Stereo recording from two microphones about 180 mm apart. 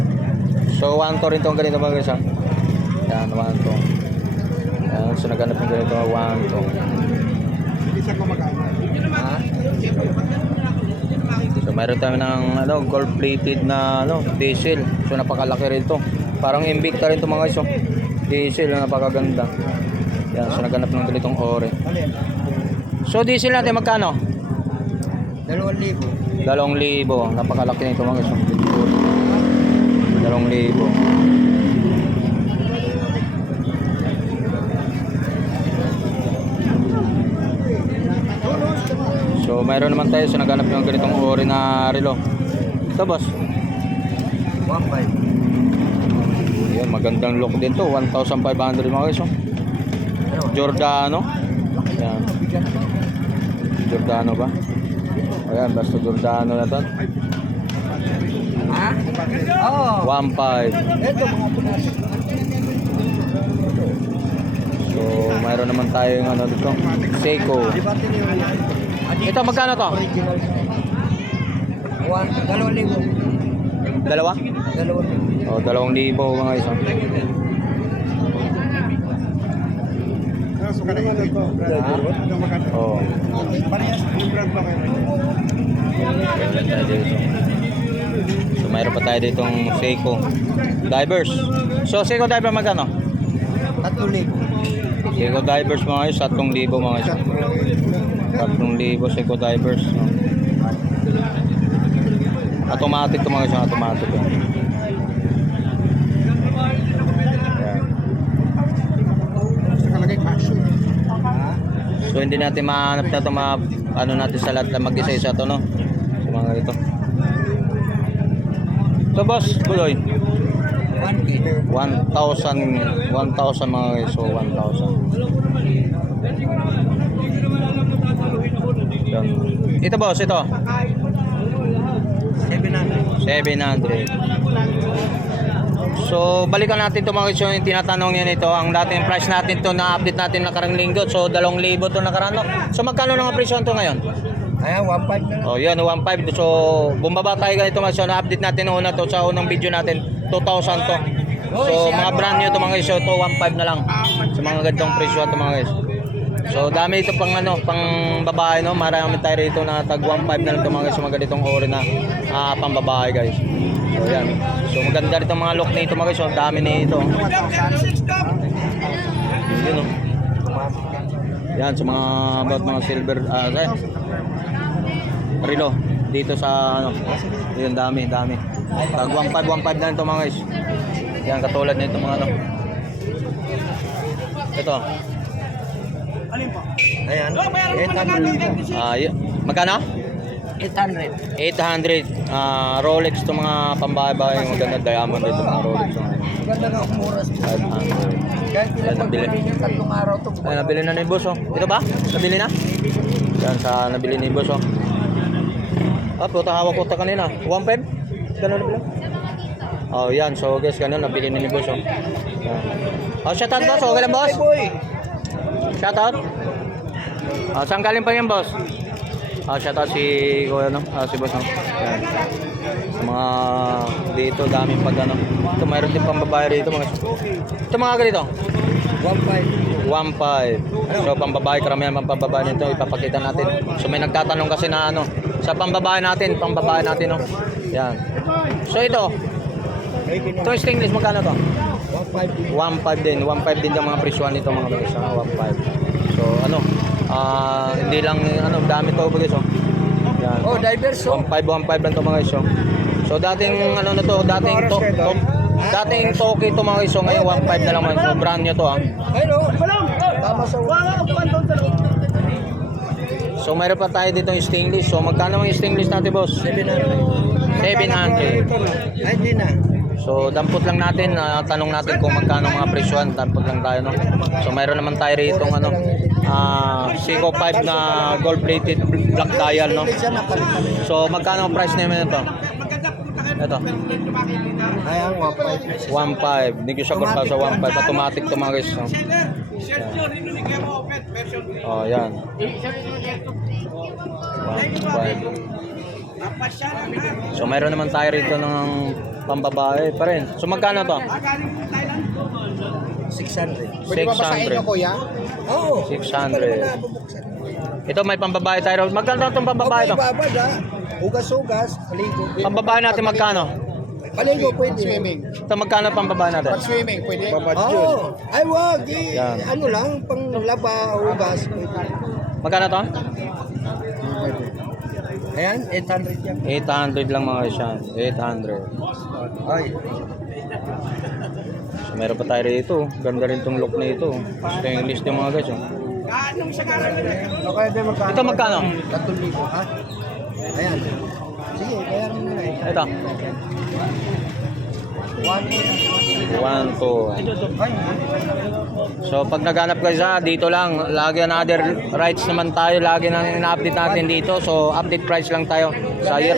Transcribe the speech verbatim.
So one to rin itong ganito mga guys ha. Yan, one to. Yan, so naghanap yung ganito one to. Ha? So mayroon tayo ng ano, gold plated na ano, diesel. So napakalaki rin ito. Parang Invicta rin ito mga guys. So, diesel na napakaganda. Yan, so naghanap ng ganitong ore. So diesel natin magkano? Dalawang libo. Dalawang libo. Napakalaki na ito mga guys. Dalawang libo. So mayroon naman tayo. So naghanap ng ganitong ore na relo. Ito boss. one five. Yan, magandang look din to. one thousand five hundred mga guys. Oh. Giordano. Yan. Giordano ba? Ayan, basta Giordano na to. Ha? Oh. one five. So, mayroon naman tayo yung ano dito. Seiko. Ito, magkano to? Dalawang libo. Dalawa? Dalawang libo. Oh, dalawang libo mga isang. Oh. So mayroon pa tayo ditong Seiko Divers. So Seiko Divers magkano? tatlong libo. Seiko Divers mga guys, tatlong libo mga guys. tatlong libo Seiko Divers. No? Automatic to mga guys, automatic. Oh. So hindi natin mahanap na ito, ma ano natin sa lahat lang mag-isa-isa ito, no? So mga ito. So boss, Buloy. one thousand, one thousand mga guys, so one thousand. Yan. Ito boss, ito. seven hundred. seven hundred. So balikan natin ito mga guys, yung tinatanong niya nito. Ang dating price natin to na update natin nakarang linggo. So dalawang libo to nakarang, no? So magkano na nga presyo ito ngayon? Ayan, one five na. Oh yan, one five. So bumaba tayo ganito mga guys. So na-update natin una to sa unang video natin, two thousand to. So mga brand new to mga guys. So ito one five na lang. So mga gandong presyo ito mga guys. So dami ito pang ano, pang babae, no? Marami tayo rito na tag one five na lang ito mga guys. So mga ganitong ore na uh, pang babae guys. So yan. So maganda rin itong mga look nito mga guys. So dami nito. Yun o. Yan sa mga about mga silver uh, eh, relo dito sa ano. Yun, dami, dami. Tag one five, one five na ito mga guys. Yan katulad nito mga ano. Ito. Ayan. eight hundred. Ah, uh, magkano? eight hundred. eight hundred. Uh, Rolex to mga pambabae. Yung maganda diamond ito mga Rolex. Maganda nga umuras. five hundred. Yan, nabili. Ay, nabili na ni boss, oh. Ito ba? Nabili na? Yan, sa nabili ni boss, oh. Ah, puta, hawak ko ta kanina. one five? Ganun nabili? Oh, yan. So, guys, ganun. Nabili ni boss, oh. Yan. Oh, shout out, boss. Okay lang, boss? Shout out. Oh, saan galing pa yan, boss? Oh, shout out si Kuya, no? Ah, si boss, no? Yan. Sa mga dito, daming pag, ano. Ito, mayroon din pang babae rito, mga. Ito, mga ganito. one five. one five. So, pambabae, karamihan pang pambabae nito, ipapakita natin. So, may nagtatanong kasi na, ano, sa pambabae natin, pambabae natin, no? Yan. So, ito. Ito, stainless, magkano to? one five din. one five din yung mga presyuan nito, mga guys. one five. So, ano, ah, uh, hindi lang, ano, dami to, guys, oh. Yan. Oh, divers, oh. one five, one five lang to, mga guys, oh. So, dating, ano na to, dating to, to dating Toki to, mga guys, oh. Ngayon, one five na lang, man. So, brand nyo to, ah. So, mayroon pa tayo dito yung stainless. So, magkano yung stainless natin, boss? seven hundred. seven hundred. Ay, hindi na. So, dampot lang natin, uh, tanong natin kung magkano mga presyon, dampot lang tayo, no? So, mayroon naman tayo rito, ano, uh, Seiko five na gold-plated black dial, no? So, magkano ang price naman ito? Ito. one five. Negotiable pa sa one five. Automatic to, mga guys, no? Yan. Oh, yan. one five. So, mayroon naman tayo rito ng pambabae pa rin. So, magkano to? six hundred. six hundred. six hundred. Ito, may pambabae tayo. Magkano itong pambabae to? Ugas-ugas. Pambabae natin magkano? Paligo, pwede. Swimming. Ito, magkano pambabae natin? Pag swimming, pwede. Oh. Ay, wag. Ano lang, pang laba, ugas. Magkano to? Ayan, eight hundred yan. eight hundred lang, mga isyan. eight hundred. Ay. So, meron pa tayo rito. Ganda rin itong look na ito. Stainless yung mga guys. Ito magkano? tatlong libo, ha? Ayan. Sige, kaya rin nila eh. Ito. one, two. So, pag naghanap kayo sa dito lang, lagi another rights naman tayo, lagi nang ina-update natin dito. So, update price lang tayo sa year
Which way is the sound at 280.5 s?
5° right (ahead or behind).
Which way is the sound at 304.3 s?
30° left (ahead or behind).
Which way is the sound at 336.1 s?
25° left (ahead or behind).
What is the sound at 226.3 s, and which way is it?
Speech, 5° right (ahead or behind).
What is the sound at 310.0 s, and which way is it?
Speech, 35° right (ahead or behind).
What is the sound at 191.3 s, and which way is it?
Speech, centre (ahead or behind).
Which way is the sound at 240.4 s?
5° right (ahead or behind).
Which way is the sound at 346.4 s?
5° right (ahead or behind).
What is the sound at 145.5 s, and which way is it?
Speech, 10° right (ahead or behind).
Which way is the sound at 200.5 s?
10° right (ahead or behind).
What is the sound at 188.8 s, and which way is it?
Speech, 5° right (ahead or behind).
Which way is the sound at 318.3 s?
25° right (ahead or behind).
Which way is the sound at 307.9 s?
Centre (ahead or behind).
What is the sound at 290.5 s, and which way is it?
Speech, 35° left (ahead or behind).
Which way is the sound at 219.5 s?
10° right (ahead or behind).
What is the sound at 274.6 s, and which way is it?
Speech, centre (ahead or behind).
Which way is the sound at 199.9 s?
25° right (ahead or behind).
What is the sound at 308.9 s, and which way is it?
Speech, 10° right (ahead or behind).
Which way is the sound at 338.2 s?
10° right (ahead or behind).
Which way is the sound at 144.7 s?
30° right (ahead or behind).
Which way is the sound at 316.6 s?
25° left (ahead or behind).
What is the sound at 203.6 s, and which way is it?
Speech, 15° right (ahead or behind).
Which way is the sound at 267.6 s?
10° right (ahead or behind).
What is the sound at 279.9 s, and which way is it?
Speech, 25° right (ahead or behind).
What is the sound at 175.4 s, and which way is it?
Speech, 10° right (ahead or behind).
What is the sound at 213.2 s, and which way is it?
Speech, 10° right (ahead or behind).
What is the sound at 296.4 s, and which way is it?
A man's voice, 15° left (ahead or behind).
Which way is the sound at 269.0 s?
40° right (ahead or behind).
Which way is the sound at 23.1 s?
5° right (ahead or behind).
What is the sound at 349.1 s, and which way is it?
A man's voice, 5° right (ahead or behind).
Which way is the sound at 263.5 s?
20° right (ahead or behind).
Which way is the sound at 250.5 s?
20° right (ahead or behind).